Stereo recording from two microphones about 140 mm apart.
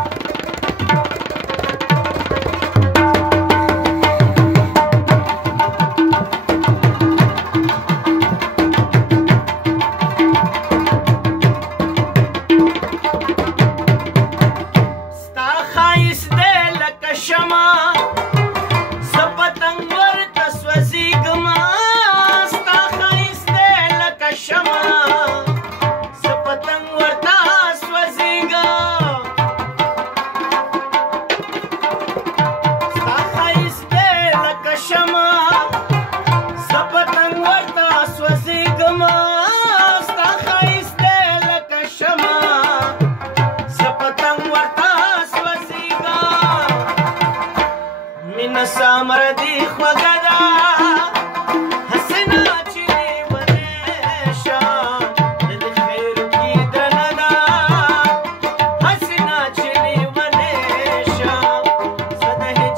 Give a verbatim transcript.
Samradhi khwagada hasna chile banesha dil khair ki danada hasna chile banesha sadh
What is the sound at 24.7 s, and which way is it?
Music, 15° left (ahead or behind).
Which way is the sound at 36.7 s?
25° left (ahead or behind).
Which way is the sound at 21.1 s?
55° left (ahead or behind).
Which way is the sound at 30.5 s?
65° left (ahead or behind).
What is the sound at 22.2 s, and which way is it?
Music, 20° left (ahead or behind).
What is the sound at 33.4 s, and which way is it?
Music, 20° left (ahead or behind).